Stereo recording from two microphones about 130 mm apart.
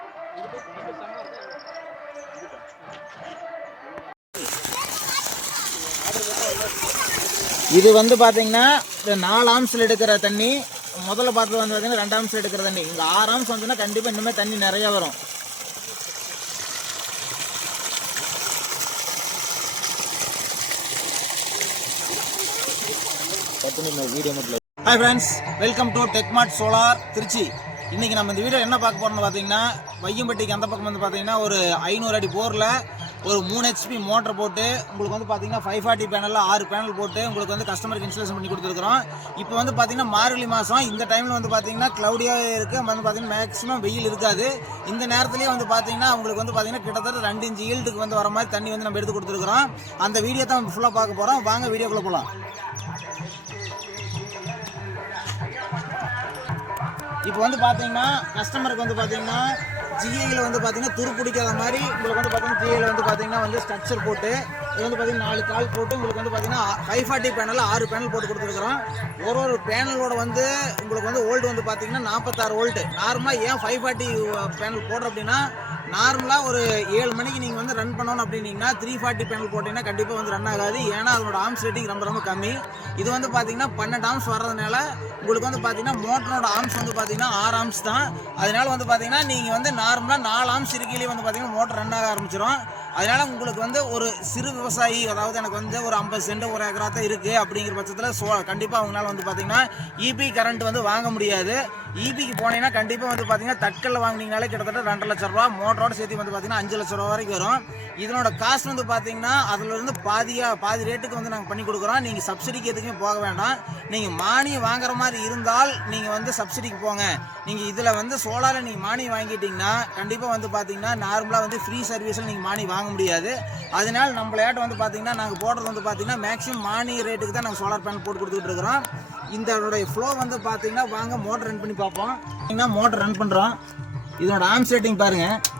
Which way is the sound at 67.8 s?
Centre (ahead or behind).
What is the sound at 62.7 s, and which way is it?
Speech, 5° right (ahead or behind).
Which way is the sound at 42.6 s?
30° right (ahead or behind).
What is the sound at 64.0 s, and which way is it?
Speech, centre (ahead or behind).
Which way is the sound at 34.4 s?
15° right (ahead or behind).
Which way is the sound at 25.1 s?
55° right (ahead or behind).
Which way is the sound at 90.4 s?
5° left (ahead or behind).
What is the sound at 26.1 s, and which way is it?
A man's voice, 15° right (ahead or behind).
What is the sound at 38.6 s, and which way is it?
A man's voice, 10° right (ahead or behind).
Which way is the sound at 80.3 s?
5° right (ahead or behind).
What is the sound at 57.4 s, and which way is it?
Speech, 10° right (ahead or behind).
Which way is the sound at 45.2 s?
20° right (ahead or behind).